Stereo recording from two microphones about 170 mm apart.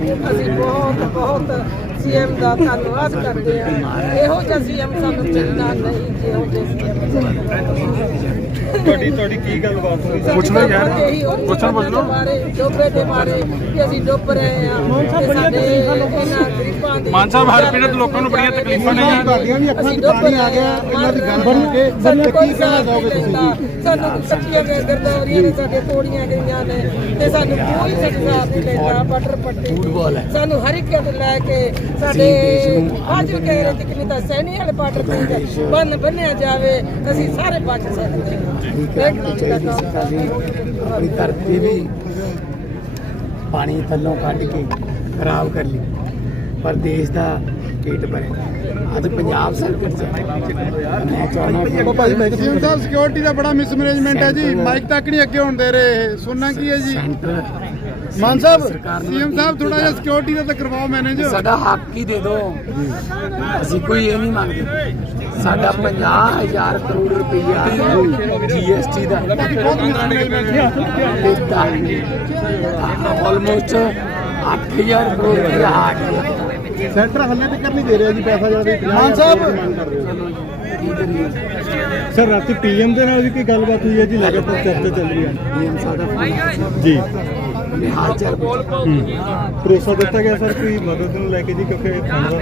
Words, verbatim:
ਅਸੀਂ ਬਹੁਤ ਬਹੁਤ ਸੀਐਮ ਦਾ ਧੰਨਵਾਦ ਕਰਦੇ ਹਾਂ। ਇਹੋ ਜਿਹਾ ਸੀਐਮ ਸਾਨੂੰ ਮਿਲਦਾ ਨਹੀਂ ਜਿਹੋ ਜਿਹਾ ਤੁਹਾਡੀ ਤੁਹਾਡੀ ਕੀ ਗੱਲਬਾਤ ਹੋਈ? ਪੁੱਛਣਾ ਯਾਰ, ਪੁੱਛਣ ਪੁੱਛ ਲਓ ਡੋਬੇ ਦੇ ਬਾਰੇ ਕਿ ਅਸੀਂ ਡੁੱਬ ਰਹੇ ਹਾਂ। ਮਾਨ ਸਾਹਿਬ ਹਰ ਪਿੰਡ ਲੋਕਾਂ ਨੂੰ ਬੜੀਆਂ ਤਕਲੀਫਾਂ ਨੇ ਯਾਰ, ਤੁਹਾਡੀਆਂ ਵੀ ਅੱਖਾਂ 'ਚ ਪਾਣੀ ਆ ਗਿਆ ਇਹਨਾਂ ਦੀ ਗੱਲ ਸੁਣ ਕੇ। ਕੀ ਕਹਿਣਾ ਚਾਹੋਗੇ ਤੁਸੀਂ? ਸਾਨੂੰ ਕੱਚੀਆਂ ਗਰਦਾਵਰੀਆਂ ਨੇ ਸਾਡੇ ਤੋੜੀਆਂ ਗਈਆਂ ਨੇ ਤੇ ਸਾਨੂੰ ਕੋਈ ਸਰਕਾਰ ਨਹੀਂ ਲੈਂਦਾ। ਬਟਰ ਪੱਟੀ ਸਾਨੂੰ ਹਰ ਇੱਕ ਤੋਂ ਲੈ ਕੇ ਸਾਡੇ ਅੱਜ ਕਹਿ ਰਹੇ ਕਿ ਤਾਂ ਸੈਣੀ ਵਾਲੇ ਬਾਰਡਰ ਤੇ ਬੰਨ ਬੰਨਿਆ ਜਾਵੇ, ਅਸੀਂ ਸਾਰੇ ਬਚ ਸਕਦੇ ਹਾਂ। ਆਪਣੀ ਧਰਤੀ ਵੀ ਪਾਣੀ ਥੱਲੋਂ ਕੱਢ ਕੇ ਖਰਾਬ ਕਰ ਲਈ, ਪਰ ਦੇਸ਼ ਦਾ ਢਿੱਡ ਭਰਿਆ। ਅੱਜ ਪੰਜਾਬ ਸਰਕਾਰ ਮੈਂ ਚਾਹੁੰਦਾ ਭਾਈ ਸੀਐਮ ਸਾਹਿਬ ਸਿਕਿਉਰਿਟੀ ਦਾ ਬੜਾ ਮਿਸਮੈਨੇਜਮੈਂਟ ਹੈ ਜੀ, ਮਾਈਕ ਤੱਕ ਨਹੀਂ ਅੱਗੇ ਹੋਣ ਦੇ ਰਹੇ। ਸੁਣਨਾ ਕੀ ਹੈ ਜੀ ਮਾਨ ਸਾਹਿਬ? ਸੀਐਮ ਸਾਹਿਬ ਥੋੜਾ ਜਿਹਾ ਸਿਕਿਉਰਿਟੀ ਦਾ ਤਾਂ ਕਰਵਾਓ ਮੈਨੇਜ। ਸਾਡਾ ਹੱਕ ਹੀ ਦੇ ਦਿਓ, ਅਸੀਂ ਕੋਈ ਇਹ ਨਹੀਂ ਮੰਗਦੇ। ਸਾਡਾ ਪੰਜਾਹ ਹਜ਼ਾਰ ਕਰੋੜ ਰੁਪਈਆ ਜੀ ਐਸ ਟੀ ਦਾ ਆਲਮੋਸਟ ਅੱਠ ਹਜ਼ਾਰ ਕਰੋੜ ਰੁਪਈਆ ਆ ਗਿਆ। ਸੈਂਟਰ ਹੱਲੇ ਤੱਕ ਨਹੀਂ ਦੇ ਰਿਹਾ ਜੀ ਪੈਸਾ ਜਿਹੜਾ ਮਾਨ ਸਾਹਿਬ। ਸਰ ਰਾਤੀ ਪੀਐਮ ਦੇ ਨਾਲ ਵੀ ਕੋਈ ਗੱਲਬਾਤ ਹੋਈ ਹੈ ਜੀ? ਲਗਾਤਾਰ ਚਰਚਾ ਚੱਲ ਰਹੀ ਹੈ ਪੀਐਮ ਸਾਹਿਬ ਜੀ, ਹਾਲ ਚਾਲ ਭਰੋਸਾ ਦਿੱਤਾ ਗਿਆ ਸਰ ਕੋਈ ਮਦਦ ਨੂੰ ਲੈ ਕੇ ਜੀ, ਕਿਉਂਕਿ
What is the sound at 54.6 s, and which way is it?
Speech, 30° left (ahead or behind).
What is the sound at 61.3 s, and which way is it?
Speech, 30° left (ahead or behind).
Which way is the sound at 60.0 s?
55° left (ahead or behind).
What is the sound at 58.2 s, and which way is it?
Speech, 55° left (ahead or behind).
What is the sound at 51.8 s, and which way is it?
Speech, 25° right (ahead or behind).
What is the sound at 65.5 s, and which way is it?
Speech, 40° left (ahead or behind).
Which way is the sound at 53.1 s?
55° left (ahead or behind).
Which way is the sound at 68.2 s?
60° left (ahead or behind).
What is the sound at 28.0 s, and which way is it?
Speech, 35° left (ahead or behind).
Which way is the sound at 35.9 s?
35° left (ahead or behind).